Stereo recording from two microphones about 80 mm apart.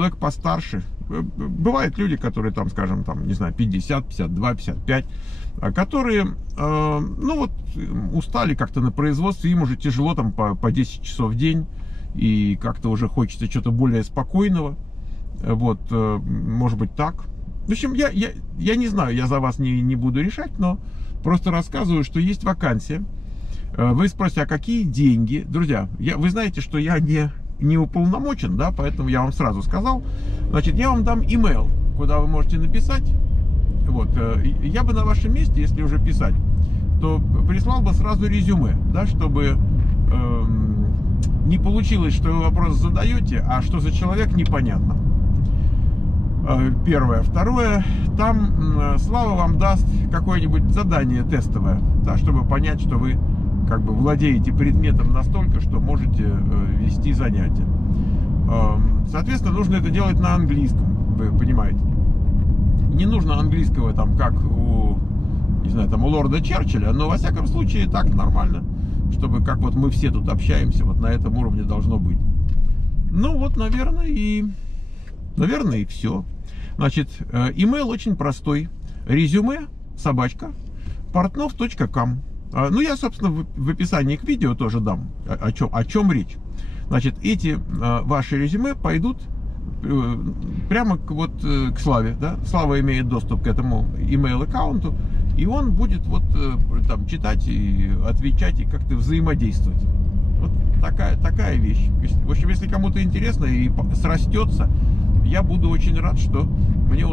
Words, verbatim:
Человек постарше, бывают люди, которые там, скажем, там, не знаю, пятьдесят, пятьдесят два, пятьдесят пять, которые, э, ну вот, устали как-то на производстве, им уже тяжело там по, по десять часов в день, и как-то уже хочется чего-то более спокойного, вот, э, может быть так. В общем, я, я, я не знаю, я за вас не, не буду решать, но просто рассказываю, что есть вакансия. Вы спросите, а какие деньги? Друзья, я, вы знаете, что я не... не уполномочен, да, поэтому я вам сразу сказал. Значит, я вам дам имейл, куда вы можете написать. Вот, я бы на вашем месте, если уже писать, то прислал бы сразу резюме, да, чтобы э, не получилось, что вы вопрос задаете, а что за человек, непонятно. Первое. Второе, там Слава вам даст какое-нибудь задание тестовое, да, чтобы понять, что вы как бы владеете предметом настолько, что можете э, вести занятия. Э, соответственно, нужно это делать на английском, вы понимаете. Не нужно английского там, как у, не знаю, там у лорда Черчилля, но во всяком случае так нормально, чтобы как вот мы все тут общаемся, вот на этом уровне должно быть. Ну вот, наверное, и, наверное, и все. Значит, э, имейл очень простой. Резюме, собачка, портнов точка ком. Ну, я, собственно, в описании к видео тоже дам, о чем, о чем речь. Значит, эти э, ваши резюме пойдут э, прямо к, вот, э, к Славе. Да? Слава имеет доступ к этому email-аккаунту, и он будет вот, э, там, читать и отвечать, и как-то взаимодействовать. Вот такая, такая вещь. В общем, если кому-то интересно и срастется, я буду очень рад, что мне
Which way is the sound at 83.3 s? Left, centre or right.
Centre.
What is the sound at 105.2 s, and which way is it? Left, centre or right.
Speech, centre.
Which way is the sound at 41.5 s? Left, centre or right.
Right.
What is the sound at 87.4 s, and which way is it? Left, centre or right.
A man's voice, centre.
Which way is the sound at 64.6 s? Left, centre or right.
Right.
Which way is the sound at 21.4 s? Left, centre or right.
Right.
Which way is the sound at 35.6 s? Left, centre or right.
Centre.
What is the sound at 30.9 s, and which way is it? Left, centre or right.
Speech, centre.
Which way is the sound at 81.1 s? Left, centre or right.
Centre.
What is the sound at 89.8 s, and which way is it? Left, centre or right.
A man's voice, centre.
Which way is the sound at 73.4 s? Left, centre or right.
Centre.